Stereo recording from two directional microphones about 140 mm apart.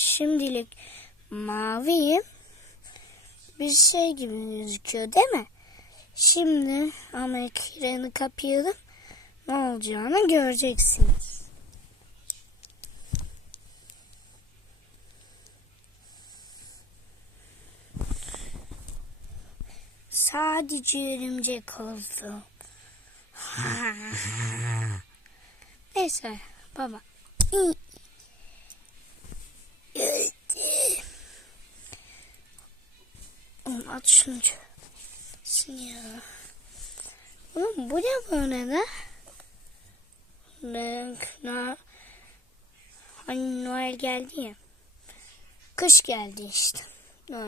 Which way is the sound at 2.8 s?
30° left (ahead or behind).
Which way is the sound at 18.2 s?
Centre (ahead or behind).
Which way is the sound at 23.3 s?
15° left (ahead or behind).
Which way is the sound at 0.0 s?
15° left (ahead or behind).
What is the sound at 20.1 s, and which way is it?
Speech, 15° left (ahead or behind).